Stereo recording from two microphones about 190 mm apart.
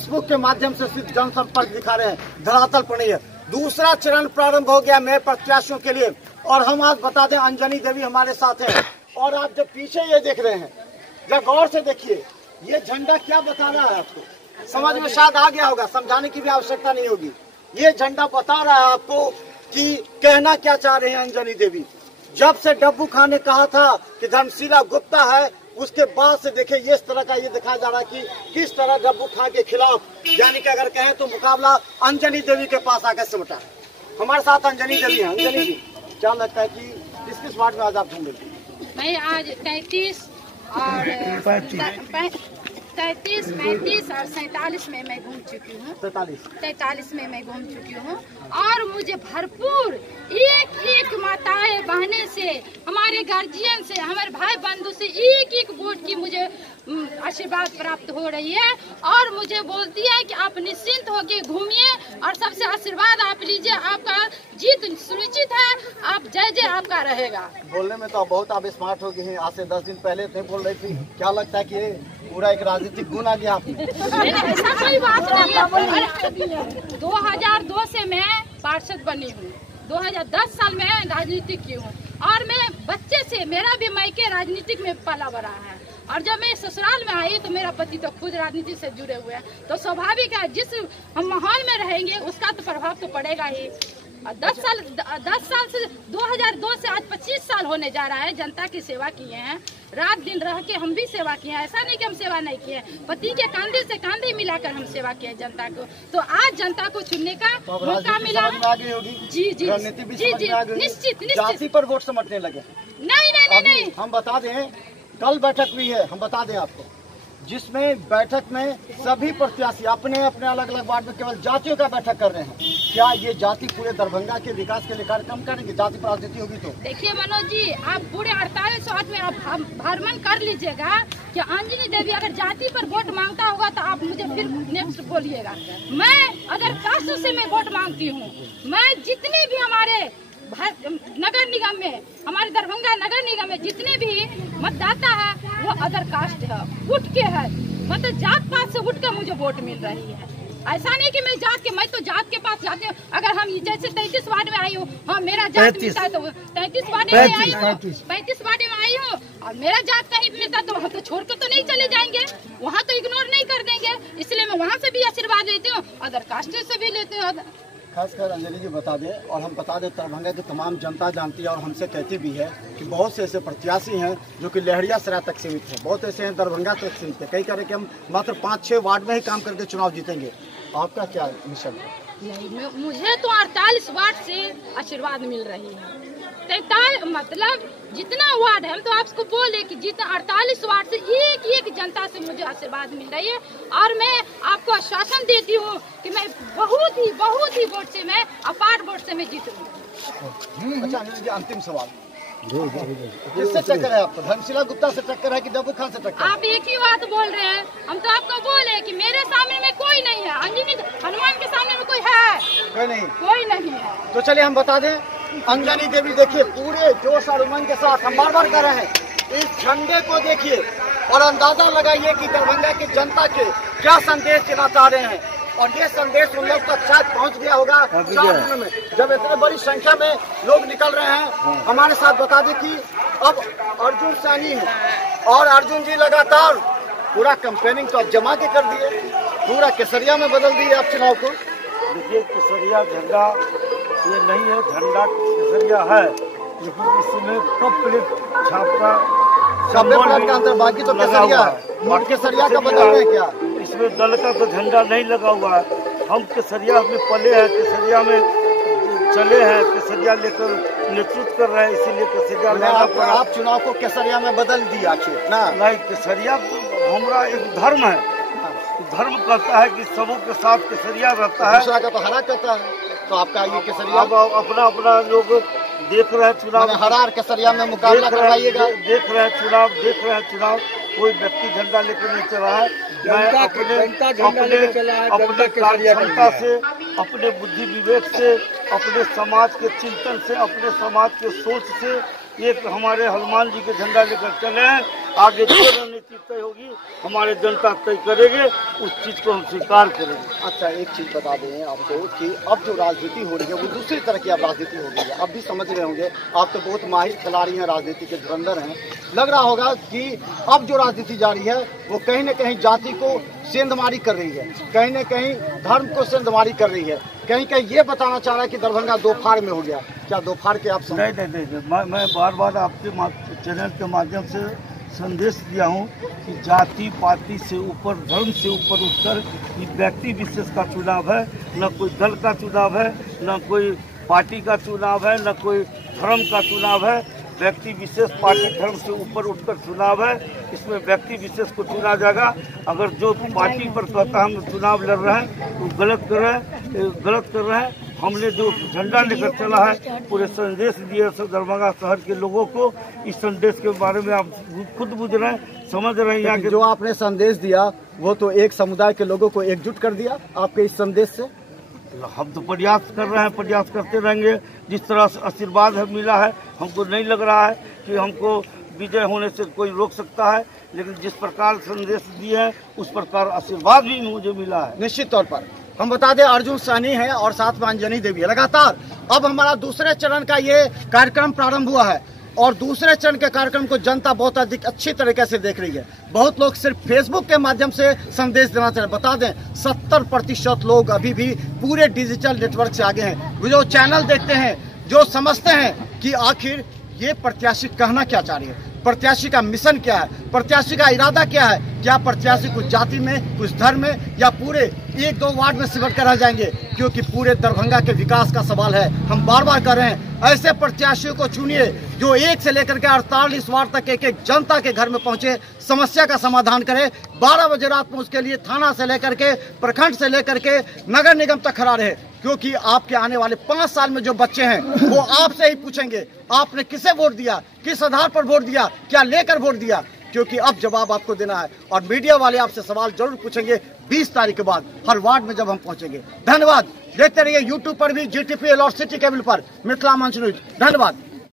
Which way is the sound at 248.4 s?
10° right (ahead or behind).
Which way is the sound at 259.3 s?
Centre (ahead or behind).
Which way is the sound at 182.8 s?
5° right (ahead or behind).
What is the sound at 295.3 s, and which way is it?
Speech, 25° right (ahead or behind).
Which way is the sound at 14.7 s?
10° left (ahead or behind).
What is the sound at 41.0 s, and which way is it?
Speech, 55° right (ahead or behind).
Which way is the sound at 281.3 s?
55° left (ahead or behind).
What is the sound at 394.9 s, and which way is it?
A man's voice, centre (ahead or behind).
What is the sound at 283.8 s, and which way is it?
A man's voice, 55° right (ahead or behind).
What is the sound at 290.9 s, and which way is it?
Speech, 15° right (ahead or behind).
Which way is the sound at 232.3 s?
15° left (ahead or behind).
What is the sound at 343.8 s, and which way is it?
Speech, 5° right (ahead or behind).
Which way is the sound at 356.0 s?
10° left (ahead or behind).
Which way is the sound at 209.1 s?
5° right (ahead or behind).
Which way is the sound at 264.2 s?
15° left (ahead or behind).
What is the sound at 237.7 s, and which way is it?
Speech, centre (ahead or behind).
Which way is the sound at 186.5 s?
5° right (ahead or behind).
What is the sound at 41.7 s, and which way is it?
Speech, centre (ahead or behind).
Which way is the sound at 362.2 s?
5° right (ahead or behind).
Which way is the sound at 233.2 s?
15° left (ahead or behind).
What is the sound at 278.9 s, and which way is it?
Speech, 10° right (ahead or behind).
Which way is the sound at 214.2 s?
5° left (ahead or behind).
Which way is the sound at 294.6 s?
5° right (ahead or behind).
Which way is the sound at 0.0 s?
10° left (ahead or behind).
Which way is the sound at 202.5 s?
25° right (ahead or behind).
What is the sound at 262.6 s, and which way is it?
Speech, 10° left (ahead or behind).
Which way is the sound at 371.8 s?
15° right (ahead or behind).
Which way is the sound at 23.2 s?
15° left (ahead or behind).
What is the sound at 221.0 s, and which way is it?
A man's voice, 20° left (ahead or behind).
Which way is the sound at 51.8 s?
Centre (ahead or behind).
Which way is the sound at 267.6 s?
Centre (ahead or behind).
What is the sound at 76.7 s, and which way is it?
A woman's voice, 5° right (ahead or behind).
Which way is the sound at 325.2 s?
20° right (ahead or behind).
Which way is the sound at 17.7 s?
Centre (ahead or behind).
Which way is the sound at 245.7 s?
10° right (ahead or behind).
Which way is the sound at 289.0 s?
15° right (ahead or behind).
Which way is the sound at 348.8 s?
Centre (ahead or behind).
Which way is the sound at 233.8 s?
15° left (ahead or behind).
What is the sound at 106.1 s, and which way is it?
A woman's voice, 5° right (ahead or behind).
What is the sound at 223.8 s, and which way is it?
Speech, centre (ahead or behind).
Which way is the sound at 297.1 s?
5° right (ahead or behind).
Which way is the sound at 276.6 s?
Centre (ahead or behind).